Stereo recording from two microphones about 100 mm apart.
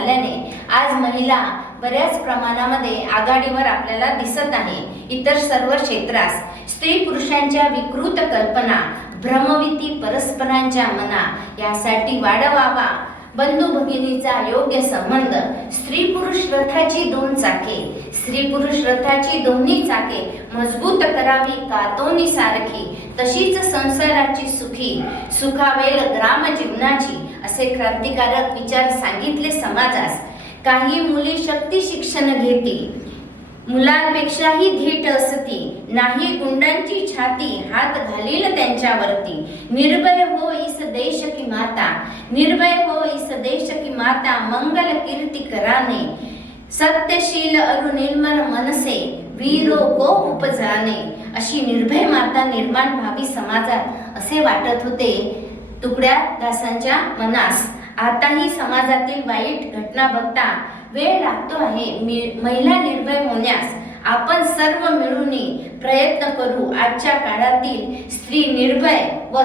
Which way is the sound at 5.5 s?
15° right (ahead or behind).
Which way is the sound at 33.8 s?
15° left (ahead or behind).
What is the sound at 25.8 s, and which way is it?
A woman's voice, 20° left (ahead or behind).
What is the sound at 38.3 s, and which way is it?
A woman's voice, 20° left (ahead or behind).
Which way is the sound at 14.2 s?
20° left (ahead or behind).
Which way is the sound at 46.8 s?
20° left (ahead or behind).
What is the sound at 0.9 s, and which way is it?
A woman's voice, 20° left (ahead or behind).